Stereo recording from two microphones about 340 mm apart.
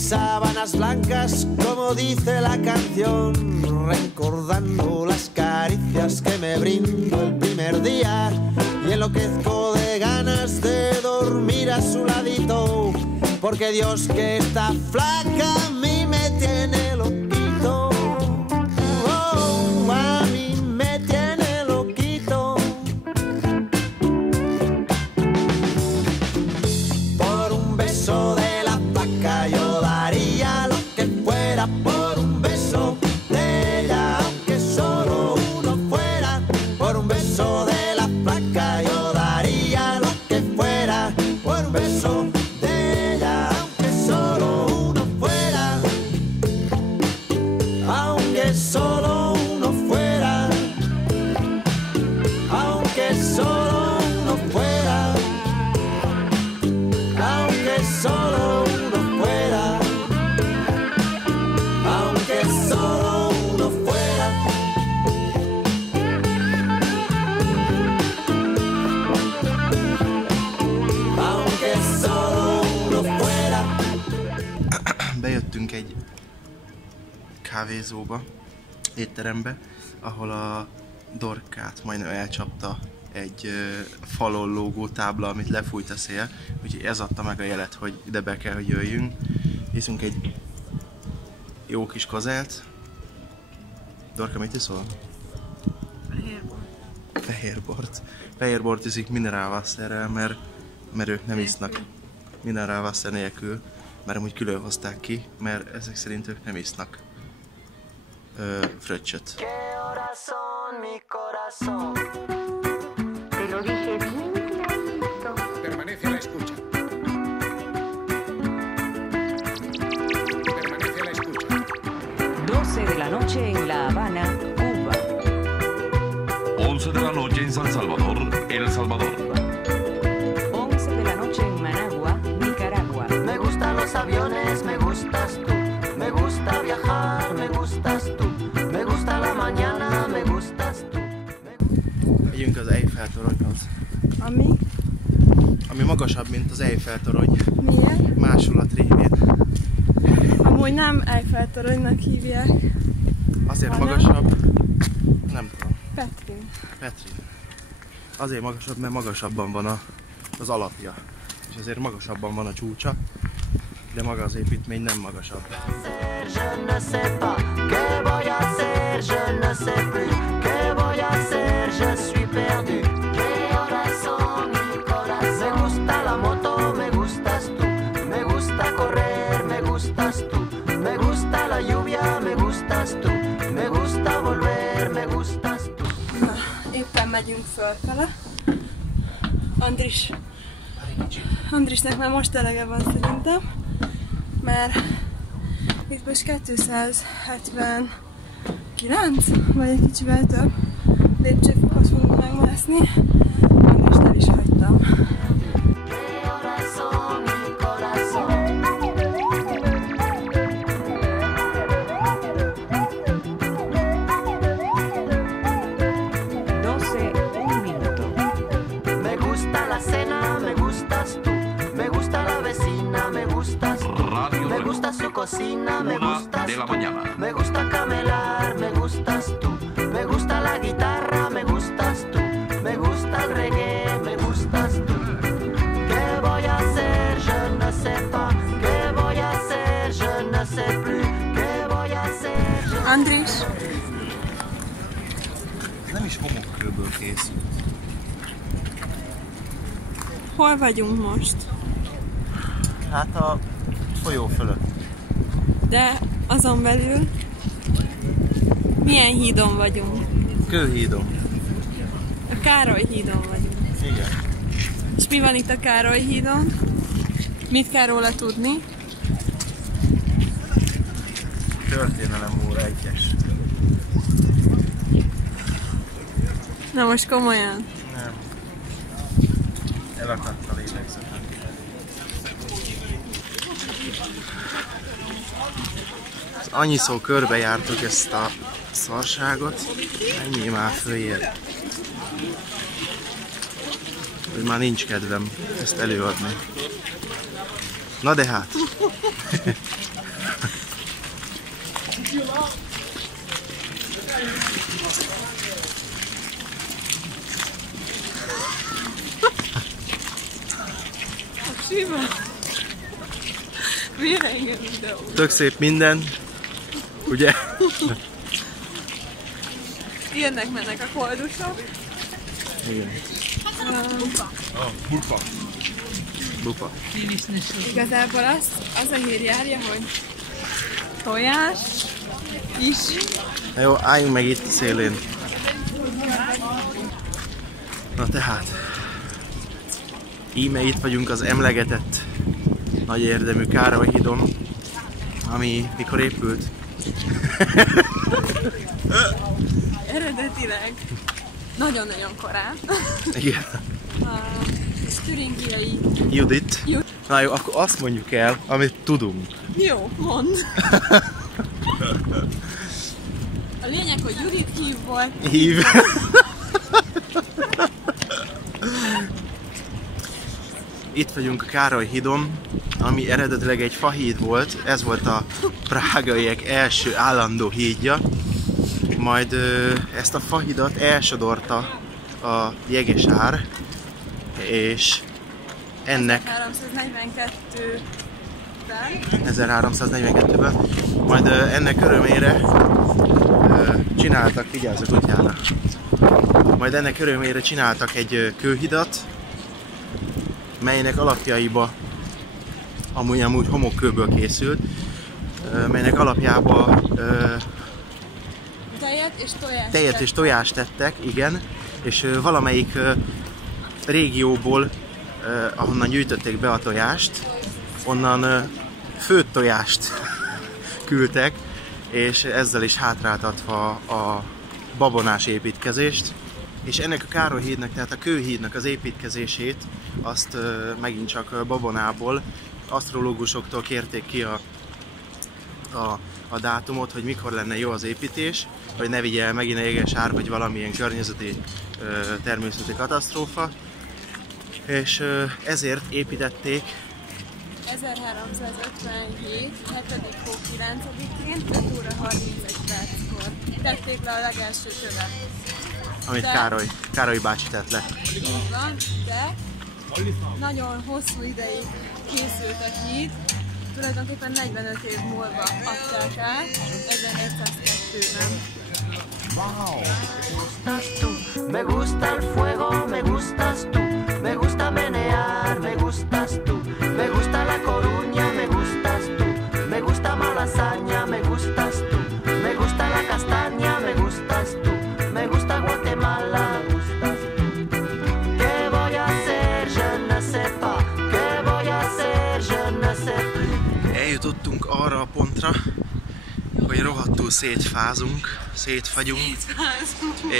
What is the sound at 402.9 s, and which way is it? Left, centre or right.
Speech, centre.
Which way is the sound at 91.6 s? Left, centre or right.
Centre.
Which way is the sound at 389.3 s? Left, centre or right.
Centre.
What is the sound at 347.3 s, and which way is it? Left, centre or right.
Speech, centre.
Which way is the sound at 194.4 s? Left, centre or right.
Centre.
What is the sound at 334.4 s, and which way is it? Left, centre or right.
Speech, centre.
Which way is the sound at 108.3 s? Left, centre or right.
Centre.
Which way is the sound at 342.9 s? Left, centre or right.
Centre.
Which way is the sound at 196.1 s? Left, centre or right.
Centre.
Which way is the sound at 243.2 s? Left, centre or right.
Centre.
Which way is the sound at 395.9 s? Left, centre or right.
Right.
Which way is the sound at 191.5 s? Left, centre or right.
Centre.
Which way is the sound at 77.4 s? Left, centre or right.
Centre.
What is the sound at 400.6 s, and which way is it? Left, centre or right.
Speech, centre.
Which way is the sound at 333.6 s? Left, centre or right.
Centre.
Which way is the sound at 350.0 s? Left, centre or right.
Centre.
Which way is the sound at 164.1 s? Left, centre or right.
Centre.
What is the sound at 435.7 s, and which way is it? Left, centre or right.
Speech, centre.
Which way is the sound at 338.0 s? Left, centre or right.
Centre.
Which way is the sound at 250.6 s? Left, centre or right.
Centre.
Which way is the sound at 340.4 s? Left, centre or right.
Centre.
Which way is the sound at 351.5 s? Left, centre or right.
Centre.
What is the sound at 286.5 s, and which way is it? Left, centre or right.
Speech, centre.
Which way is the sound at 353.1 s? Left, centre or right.
Centre.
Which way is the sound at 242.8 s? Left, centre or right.
Centre.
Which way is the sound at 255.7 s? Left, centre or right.
Centre.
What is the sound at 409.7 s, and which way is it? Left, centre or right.
Speech, centre.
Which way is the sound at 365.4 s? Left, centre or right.
Centre.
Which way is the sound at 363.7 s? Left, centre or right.
Centre.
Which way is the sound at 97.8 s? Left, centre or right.
Centre.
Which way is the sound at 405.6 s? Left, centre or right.
Centre.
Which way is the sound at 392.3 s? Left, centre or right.
Right.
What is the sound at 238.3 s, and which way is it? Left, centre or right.
Music, centre.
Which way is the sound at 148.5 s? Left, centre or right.
Left.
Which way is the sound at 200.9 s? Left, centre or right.
Left.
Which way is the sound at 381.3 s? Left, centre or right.
Centre.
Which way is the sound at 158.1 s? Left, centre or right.
Centre.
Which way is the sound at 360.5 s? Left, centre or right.
Centre.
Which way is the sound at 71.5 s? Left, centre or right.
Centre.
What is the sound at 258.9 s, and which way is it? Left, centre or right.
Speech, centre.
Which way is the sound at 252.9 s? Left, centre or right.
Centre.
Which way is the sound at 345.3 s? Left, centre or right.
Centre.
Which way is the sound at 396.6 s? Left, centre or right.
Centre.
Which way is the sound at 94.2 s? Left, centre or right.
Centre.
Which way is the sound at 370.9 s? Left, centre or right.
Centre.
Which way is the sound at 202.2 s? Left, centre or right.
Left.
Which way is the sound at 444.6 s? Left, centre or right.
Centre.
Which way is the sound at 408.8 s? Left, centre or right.
Centre.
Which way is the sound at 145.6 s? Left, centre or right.
Centre.